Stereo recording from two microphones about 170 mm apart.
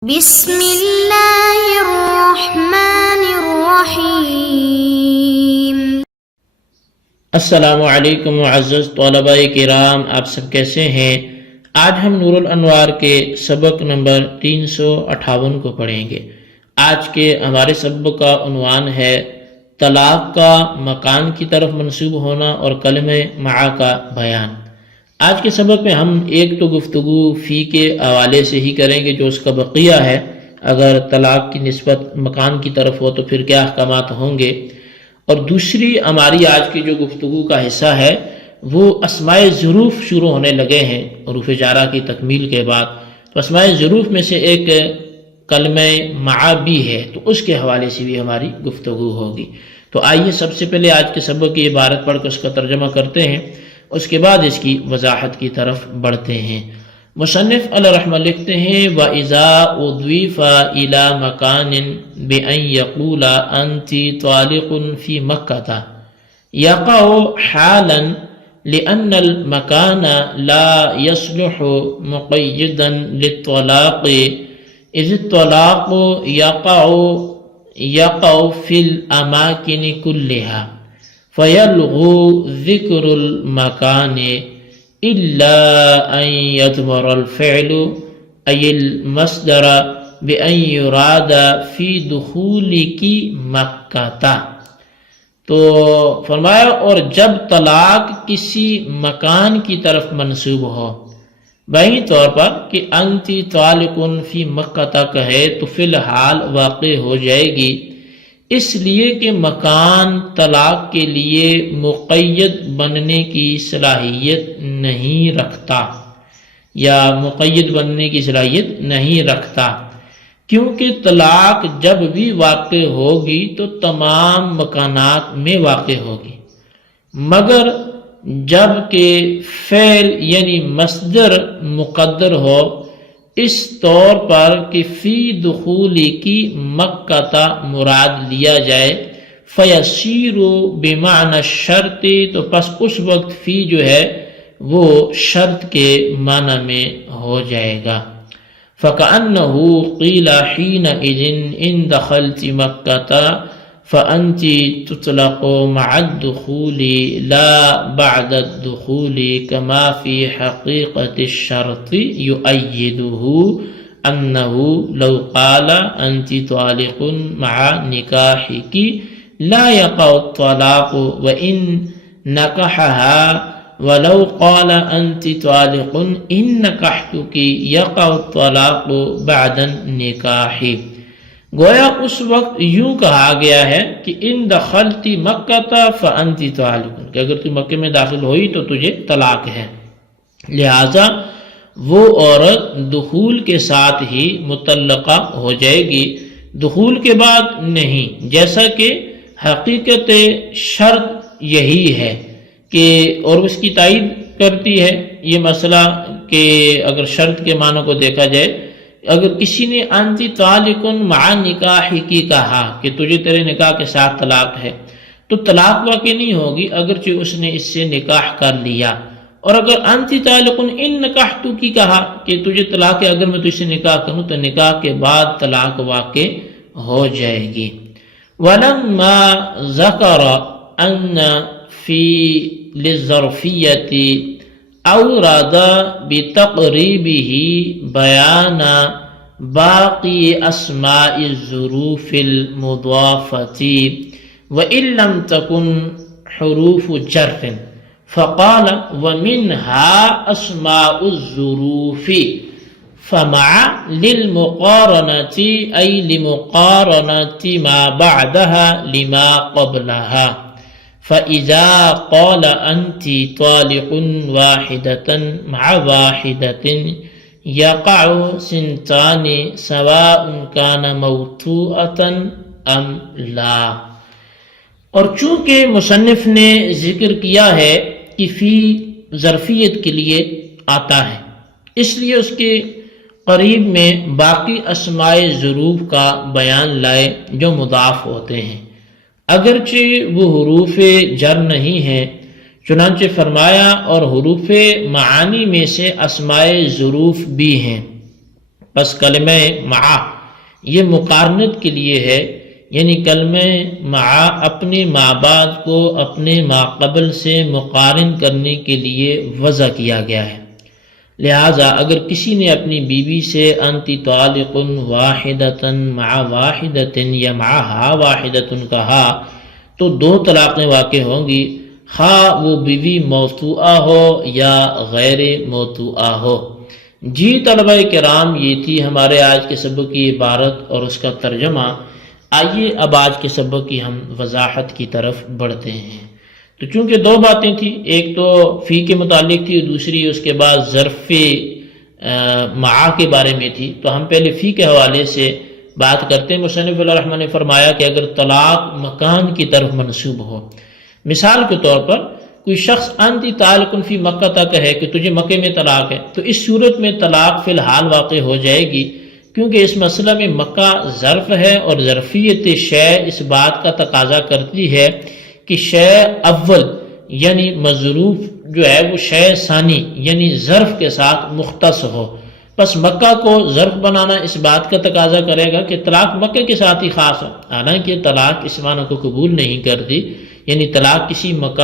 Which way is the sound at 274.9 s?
45° left (ahead or behind).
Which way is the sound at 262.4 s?
50° left (ahead or behind).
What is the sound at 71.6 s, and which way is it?
Speech, 50° left (ahead or behind).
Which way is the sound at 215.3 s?
50° left (ahead or behind).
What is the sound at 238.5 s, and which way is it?
Speech, 50° left (ahead or behind).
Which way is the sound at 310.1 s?
50° left (ahead or behind).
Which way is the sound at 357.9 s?
50° left (ahead or behind).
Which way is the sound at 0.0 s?
Centre (ahead or behind).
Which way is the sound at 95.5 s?
50° left (ahead or behind).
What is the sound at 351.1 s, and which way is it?
A man's voice, 50° left (ahead or behind).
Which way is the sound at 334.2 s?
50° left (ahead or behind).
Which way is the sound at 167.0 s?
50° left (ahead or behind).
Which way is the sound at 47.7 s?
55° left (ahead or behind).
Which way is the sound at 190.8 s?
50° left (ahead or behind).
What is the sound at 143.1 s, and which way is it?
Speech, 55° left (ahead or behind).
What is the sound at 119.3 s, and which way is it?
Mantra, 50° left (ahead or behind).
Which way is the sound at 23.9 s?
50° left (ahead or behind).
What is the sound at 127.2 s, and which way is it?
Mantra, 50° left (ahead or behind).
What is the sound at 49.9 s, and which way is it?
A man's voice, 55° left (ahead or behind).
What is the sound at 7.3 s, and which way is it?
Speech, 50° left (ahead or behind).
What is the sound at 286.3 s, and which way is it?
A man's voice, 50° left (ahead or behind).